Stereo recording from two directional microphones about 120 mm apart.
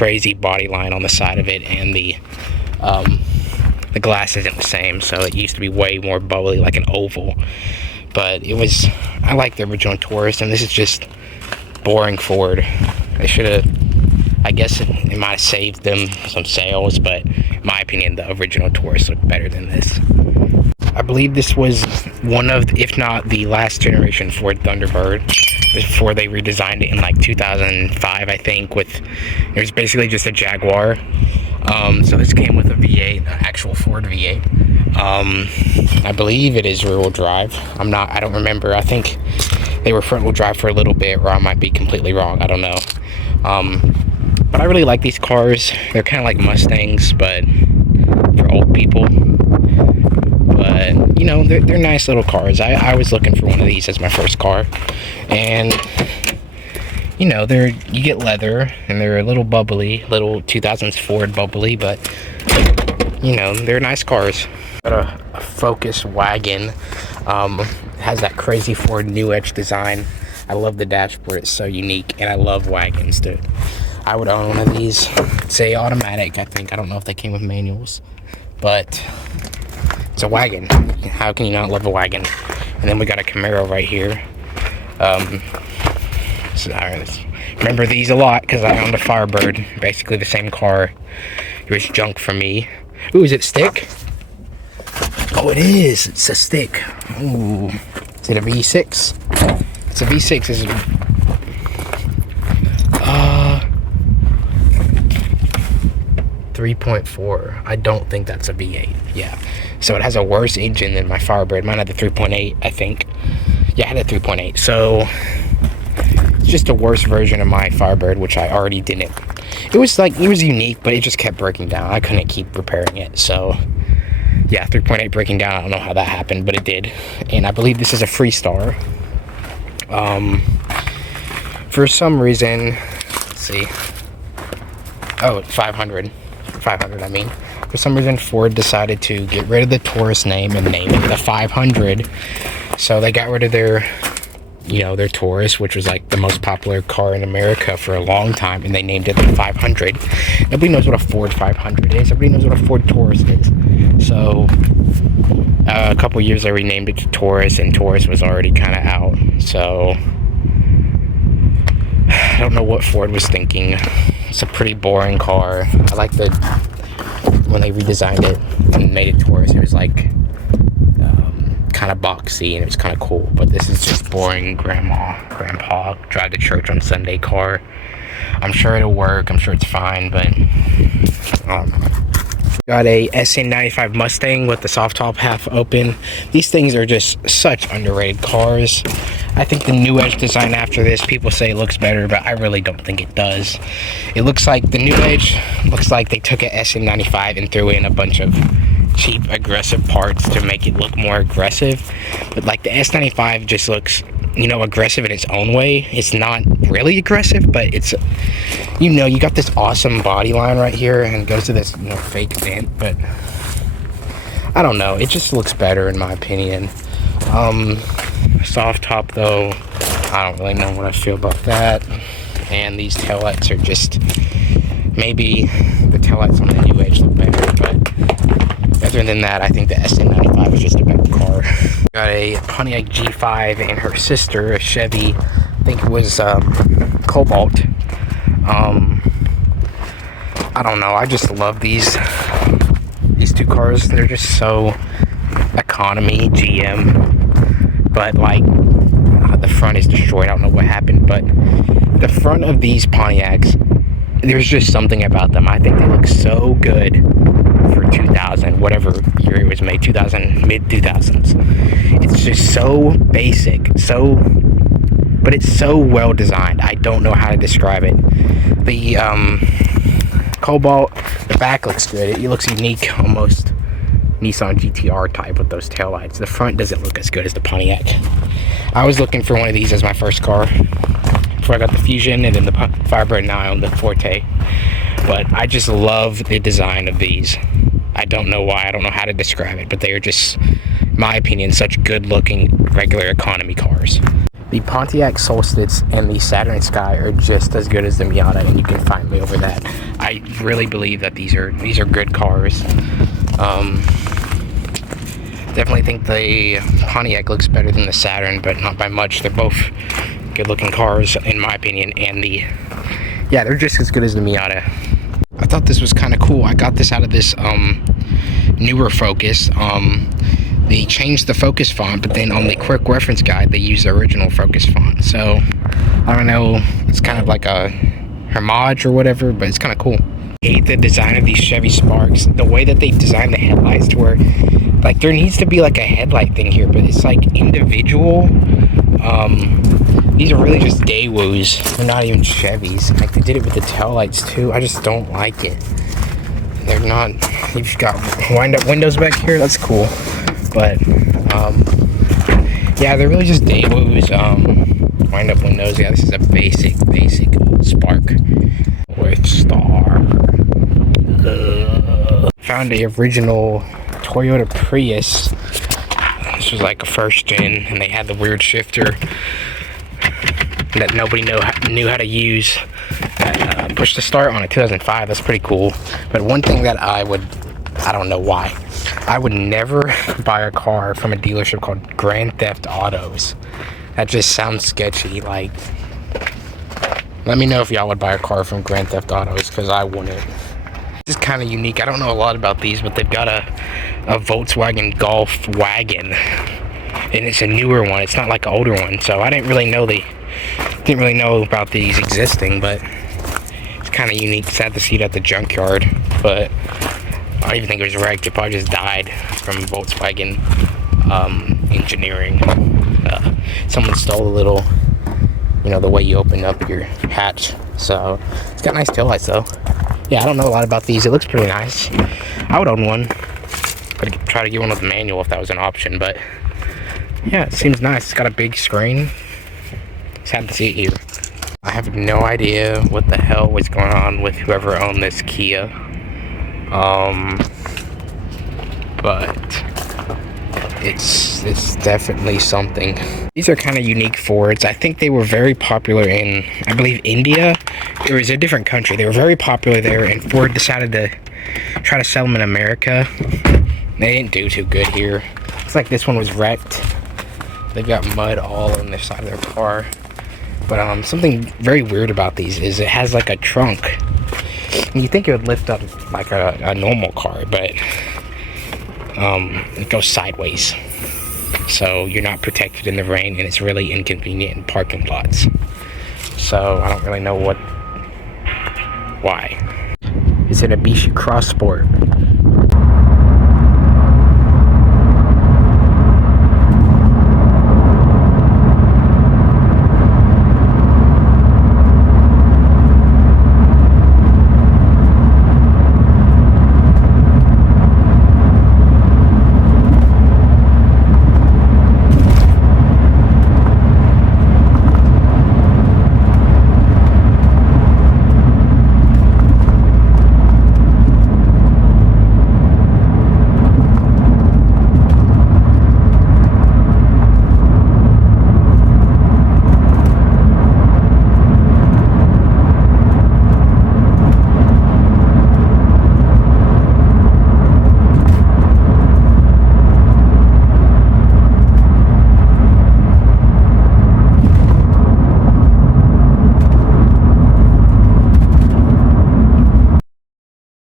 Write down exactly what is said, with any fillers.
crazy body line on the side of it, and the um, the glass isn't the same, so it used to be way more bubbly, like an oval. But it was, I like the original Taurus, and this is just boring Ford. They should have, I guess it, it might have saved them some sales, but in my opinion, the original Taurus looked better than this. I believe this was one of, if not the last generation Ford Thunderbird, before they redesigned it in like two thousand five, I think, with, it was basically just a Jaguar. Um, so this came with a V eight, an actual Ford V eight. Um, I believe it is rear-wheel drive. I'm not, I don't remember. I think they were front-wheel drive for a little bit, or I might be completely wrong. I don't know. Um, but I really like these cars. They're kind of like Mustangs, but for old people. But, you know, they're, they're nice little cars. I, I was looking for one of these as my first car. And, you know, they're, you get leather, and they're a little bubbly, little two thousands Ford bubbly, but, you know, they're nice cars. Got a, a Focus wagon. Um, it has that crazy Ford New Edge design. I love the dashboard. It's so unique, and I love wagons, dude. I would own one of these. Say automatic, I think. I don't know if they came with manuals, but it's a wagon. How can you not love a wagon? And then we got a Camaro right here. Um, so I remember these a lot because I owned a Firebird, basically the same car. It was junk for me. Ooh, is it stick? Oh, it is. It's a stick. Ooh, is it a V six? It's a V six. Is it? Uh, three point four. I don't think that's a V eight. Yeah. So it has a worse engine than my Firebird. Mine had the three point eight, I think. Yeah, I had a three point eight. So it's just a worse version of my Firebird, which I already didn't. It was like, it was unique, but it just kept breaking down. I couldn't keep repairing it. So yeah, three point eight breaking down. I don't know how that happened, but it did. And I believe this is a Freestar. Um, for some reason, let's see. Oh, five hundred. five hundred, I mean. For some reason, Ford decided to get rid of the Taurus name and name it the five hundred. So they got rid of their, you know, their Taurus, which was like the most popular car in America for a long time, and they named it the five hundred. Nobody knows what a Ford five hundred is. Everybody knows what a Ford Taurus is. So uh, a couple years they renamed it to Taurus, and Taurus was already kind of out. So I don't know what Ford was thinking. It's a pretty boring car. I like the, when they redesigned it and made it Taurus, it was like um, kind of boxy, and it was kind of cool. But this is just boring grandma, grandpa, drive to church on Sunday car. I'm sure it'll work. I'm sure it's fine, but um, got a S N ninety-five Mustang with the soft top half open. These things are just such underrated cars. I think the New Edge design after this, people say it looks better, but I really don't think it does. It looks like the New Edge looks like they took a S N ninety-five and threw in a bunch of cheap, aggressive parts to make it look more aggressive. But like the S ninety-five just looks, you know, aggressive in its own way. It's not really aggressive, but it's, you know, you got this awesome body line right here, and it goes to this, you know, fake vent, but I don't know. It just looks better in my opinion. Um, soft top though, I don't really know what I feel about that. And these taillights are just, maybe the taillights on the New Edge look better, but other than that, I think the S N ninety-five is just a better car. Got a Pontiac G five and her sister, a Chevy, I think it was um, Cobalt. Um, I don't know, I just love these, these two cars. They're just so economy, G M. But like uh, the front is destroyed. I don't know what happened, but the front of these Pontiacs, there's just something about them. I think they look so good for two thousand, whatever year it was made, two thousand, mid two thousands. It's just so basic, so, but it's so well designed. I don't know how to describe it. The um, Cobalt, the back looks good. It looks unique, almost Nissan G T R type with those taillights. The front doesn't look as good as the Pontiac. I was looking for one of these as my first car before I got the Fusion and then the Firebird, now I own the Forte. But I just love the design of these. I don't know why, I don't know how to describe it, but they are just, in my opinion, such good looking regular economy cars. The Pontiac Solstice and the Saturn Sky are just as good as the Miata, and you can find me over that. I really believe that these are these are good cars. Um, definitely think the Pontiac looks better than the Saturn, but not by much. They're both good looking cars, in my opinion, and the, yeah, they're just as good as the Miata. I thought this was kind of cool. I got this out of this um, newer Focus. Um, they changed the Focus font, but then on the quick reference guide, they used the original Focus font. So, I don't know, it's kind of like a homage or whatever, but it's kind of cool. I hate the design of these Chevy Sparks. The way that they designed the headlights to where, like, there needs to be like a headlight thing here, but it's like individual. Um, these are really just Daewoo's. They're not even Chevys. Like, they did it with the taillights too. I just don't like it. They're not, you've got wind up windows back here. That's cool. But, um, yeah, they're really just Daewoo's, um, wind up windows. Yeah, this is a basic, basic Spark with Star. Ugh. Found the original Toyota Prius. This was like a first gen, and they had the weird shifter that nobody know, knew how to use. That, uh, push to start on a two thousand five. That's pretty cool. But one thing that I would, I don't know why, I would never buy a car from a dealership called Grand Theft Autos. That just sounds sketchy. Like, let me know if y'all would buy a car from Grand Theft Autos, because I wouldn't. This is kind of unique. I don't know a lot about these, but they've got a, a Volkswagen Golf wagon, and it's a newer one. It's not like an older one, so I didn't really know the didn't really know about these existing, but it's kind of unique. Sad to see it at the junkyard, but I don't even think it was wrecked. It probably just died from Volkswagen um, engineering. Uh, someone stole a little, you know, the way you open up your hatch. So it's got nice taillights though. Yeah, I don't know a lot about these. It looks pretty nice. I would own one. I'd try to get one with a manual if that was an option, but yeah, it seems nice. It's got a big screen. Sad to see it here. I have no idea what the hell was going on with whoever owned this Kia. Um, but it's it's definitely something. These are kind of unique Fords. I think they were very popular in, I believe, India. It was a different country. They were very popular there, and Ford decided to try to sell them in America. They didn't do too good here. Looks like this one was wrecked. They've got mud all on the side of their car. But um, something very weird about these is it has like a trunk. And you think it would lift up like a, a normal car, but um, it goes sideways. So you're not protected in the rain, and it's really inconvenient in parking lots. So I don't really know what, why. It's an Mitsubishi Cross Sport.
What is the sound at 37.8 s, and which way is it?
Speech, 35° left (ahead or behind).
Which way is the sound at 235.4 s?
40° left (ahead or behind).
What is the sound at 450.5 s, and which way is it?
Speech, 30° left (ahead or behind).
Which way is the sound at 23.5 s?
30° left (ahead or behind).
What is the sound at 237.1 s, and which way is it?
Speech, 25° left (ahead or behind).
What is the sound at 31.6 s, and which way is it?
Speech, 35° left (ahead or behind).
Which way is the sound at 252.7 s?
40° left (ahead or behind).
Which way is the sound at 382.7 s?
15° left (ahead or behind).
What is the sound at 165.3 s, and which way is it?
Speech, 35° left (ahead or behind).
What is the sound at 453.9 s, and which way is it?
Speech, 35° left (ahead or behind).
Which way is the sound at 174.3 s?
15° left (ahead or behind).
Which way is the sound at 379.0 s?
10° left (ahead or behind).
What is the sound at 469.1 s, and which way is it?
Speech, 30° left (ahead or behind).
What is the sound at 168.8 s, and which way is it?
Speech, 45° right (ahead or behind).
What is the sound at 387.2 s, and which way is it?
Speech, 5° right (ahead or behind).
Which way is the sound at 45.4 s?
35° left (ahead or behind).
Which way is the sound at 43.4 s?
30° left (ahead or behind).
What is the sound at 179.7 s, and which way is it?
Speech, 25° left (ahead or behind).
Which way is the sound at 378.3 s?
55° left (ahead or behind).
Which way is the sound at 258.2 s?
20° left (ahead or behind).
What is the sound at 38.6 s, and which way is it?
Speech, 60° left (ahead or behind).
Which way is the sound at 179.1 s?
40° left (ahead or behind).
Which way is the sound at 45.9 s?
20° left (ahead or behind).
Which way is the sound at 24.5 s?
35° right (ahead or behind).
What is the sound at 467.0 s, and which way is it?
Speech, 45° left (ahead or behind).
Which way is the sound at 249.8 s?
40° left (ahead or behind).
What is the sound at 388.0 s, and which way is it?
Speech, 5° left (ahead or behind).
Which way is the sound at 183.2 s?
25° left (ahead or behind).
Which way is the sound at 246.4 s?
10° left (ahead or behind).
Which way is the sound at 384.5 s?
15° right (ahead or behind).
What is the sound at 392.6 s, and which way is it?
Speech, 15° left (ahead or behind).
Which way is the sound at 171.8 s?
45° right (ahead or behind).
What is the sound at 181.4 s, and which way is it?
Speech, 25° right (ahead or behind).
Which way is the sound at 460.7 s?
25° left (ahead or behind).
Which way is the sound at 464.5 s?
35° left (ahead or behind).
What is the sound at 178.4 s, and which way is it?
Speech, 30° left (ahead or behind).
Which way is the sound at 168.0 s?
65° right (ahead or behind).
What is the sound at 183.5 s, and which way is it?
Speech, 10° left (ahead or behind).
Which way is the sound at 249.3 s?
40° left (ahead or behind).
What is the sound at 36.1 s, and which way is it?
Speech, 40° left (ahead or behind).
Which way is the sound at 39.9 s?
45° left (ahead or behind).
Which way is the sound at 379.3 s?
30° left (ahead or behind).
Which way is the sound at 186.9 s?
50° left (ahead or behind).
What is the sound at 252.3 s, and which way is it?
Speech, 70° left (ahead or behind).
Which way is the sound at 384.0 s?
5° right (ahead or behind).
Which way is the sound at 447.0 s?
55° left (ahead or behind).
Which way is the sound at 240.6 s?
30° left (ahead or behind).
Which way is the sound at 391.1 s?
10° right (ahead or behind).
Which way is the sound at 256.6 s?
35° left (ahead or behind).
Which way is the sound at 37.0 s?
65° left (ahead or behind).